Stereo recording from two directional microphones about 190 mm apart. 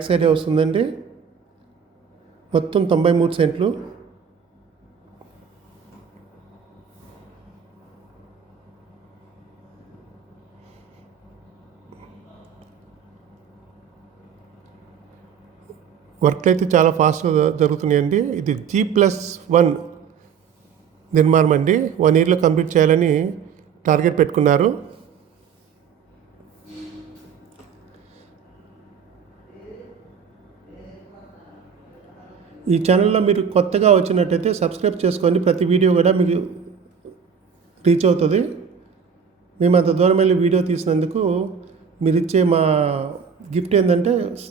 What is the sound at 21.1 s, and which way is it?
A man's voice, 40° right (ahead or behind).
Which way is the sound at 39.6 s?
35° right (ahead or behind).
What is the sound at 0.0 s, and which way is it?
A man's voice, 25° right (ahead or behind).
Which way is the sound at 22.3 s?
40° right (ahead or behind).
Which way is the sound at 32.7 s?
35° right (ahead or behind).